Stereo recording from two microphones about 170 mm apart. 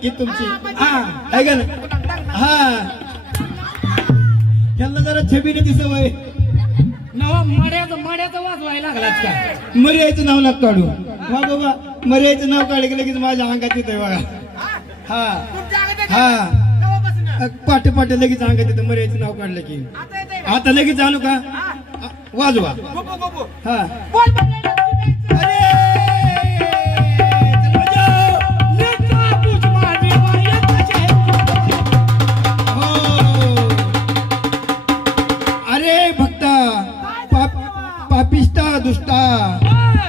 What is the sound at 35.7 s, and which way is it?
Music, 55° left (ahead or behind).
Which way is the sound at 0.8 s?
45° left (ahead or behind).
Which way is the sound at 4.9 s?
45° left (ahead or behind).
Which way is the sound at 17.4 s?
50° left (ahead or behind).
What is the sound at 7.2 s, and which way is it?
Speech, 55° left (ahead or behind).